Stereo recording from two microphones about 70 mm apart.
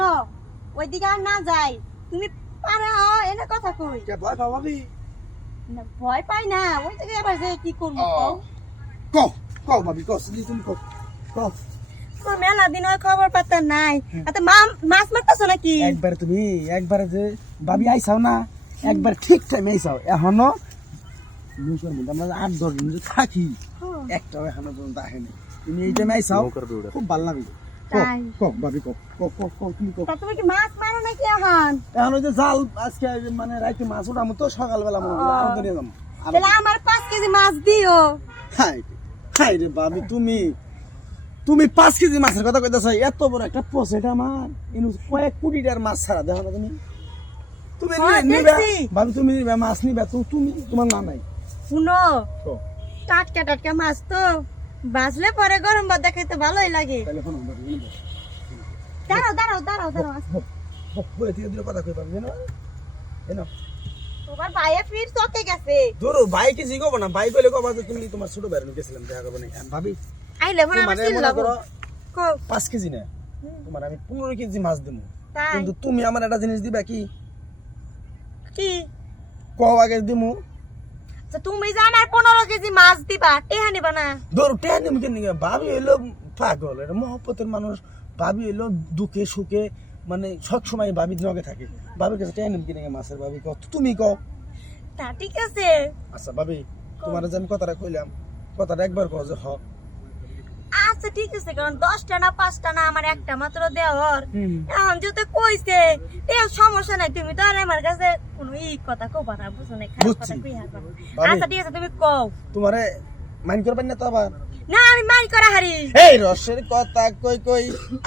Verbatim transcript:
ওইদিকে আর না যাই, তুমি পারে এনে কথা কই। ভয় পাবি না? ভয় পাই না, ওই থেকে আবার যে কি করবো কও কও ভাবি কও, তুমি কও কও। তো মেলা দিন ওই খবর পাতা নাই, এত মাছ মারতেছো নাকি? একবার তুমি একবার যে ভাবি আইসাও না, একবার ঠিক টাইমে আইসাও। এখনো আমরা আট দশ দিন থাকি, একটাও এখনো পর্যন্ত আসেনি। তুমি এই টাইমে আইসাও, খুব ভালো লাগবে। মাছ মারো নাকি এখন? এখন ওই যে জাল আজকে মানে রাইতে মাছ উঠামো তো, সকালবেলা আমার পাঁচ কেজি মাছ দিও। হাই রে ভাবি, তুমি তুমি পাঁচ কেজি মাছের কথা কইতেছ? এত বড় একটা পচেট আমার, কয়েক কোটি টাকার মাছ ছাড়া দেখো না তুমি। তুমি ভাবি তুমি মাছ নিবা তো, তুমি তোমার না নাই? শুনো, টাটকা টাটকা মাছ তো বাজলে পরে গরম ভাত দেখাইতে ভালোই লাগে। দাঁড়াও দাঁড়াও দাঁড়াও দাঁড়াও, কথা কই পাবি না? তোমার ভাইয়া ফির চকে গেছে। ধরো ভাই কি জিগো না, ভাই কইলে কবা যে তুমি তোমার ছোট ভাইয়ের গেছিলাম দেখা করব না। ভাবি আইলে মনে মানে মনে করো পাঁচ কেজি না, তোমার আমি পনেরো কেজি মাছ দেবো, কিন্তু তুমি আমার একটা জিনিস দিবা কি? কি কও আগে দিমু? তুমি যে আমার পনেরো কেজি মাছ দিবা, টেহা নিবা না? ধরো টেহা নিবি কেন? ভাবি হইলো পাগল, এটা মহব্বতের মানুষ। ভাবি হইলো দুঃখে সুখে মানে সব সময় ভাবির নগে থাকে। ভাবির কাছে টেহা নিবি কেন মাছের? ভাবি কও, তুমি কও। তা ঠিক আছে। আচ্ছা ভাবি, তোমার যে আমি কথাটা কইলাম, কথাটা একবার কও যে হ। আচ্ছা ঠিক আছে, কারণ দশটা না পাঁচটা না আমার একটা মাত্র দেওয়ার। এখন যেহেতু কইছে সমস্যা নাই, তুমি তো আর আমার কাছে কোনো ই কথা কবা না, বুঝো না? খারাপ কথা কই হারবা। আচ্ছা ঠিক আছে, তুমি কও। তোমারে মাইন্ড করবেন না তো আবার? না আমি মাইন্ড করা হারি। এই রসের কথা কই কই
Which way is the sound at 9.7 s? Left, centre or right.
Centre.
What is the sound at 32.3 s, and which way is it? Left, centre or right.
Speech, left.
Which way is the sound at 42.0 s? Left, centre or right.
Left.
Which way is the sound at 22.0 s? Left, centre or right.
Left.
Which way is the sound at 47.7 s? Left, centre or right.
Left.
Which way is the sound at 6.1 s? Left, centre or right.
Centre.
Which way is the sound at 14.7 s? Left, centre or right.
Centre.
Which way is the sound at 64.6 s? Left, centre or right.
Centre.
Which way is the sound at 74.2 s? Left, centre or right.
Centre.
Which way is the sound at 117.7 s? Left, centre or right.
Left.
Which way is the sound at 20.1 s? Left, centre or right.
Left.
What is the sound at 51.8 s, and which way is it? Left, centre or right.
A woman's voice, left.